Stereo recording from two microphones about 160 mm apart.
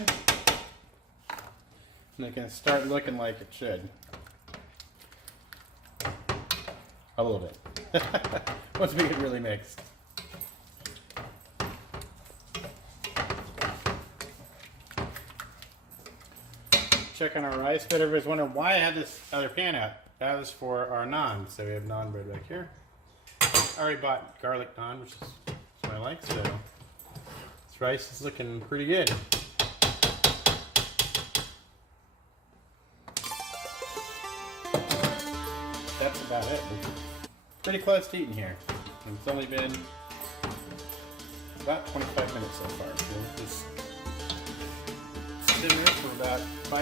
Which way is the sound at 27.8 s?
25° right (ahead or behind).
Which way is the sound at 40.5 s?
Centre (ahead or behind).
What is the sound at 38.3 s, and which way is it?
Speech, centre (ahead or behind).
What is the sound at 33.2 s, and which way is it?
Music, centre (ahead or behind).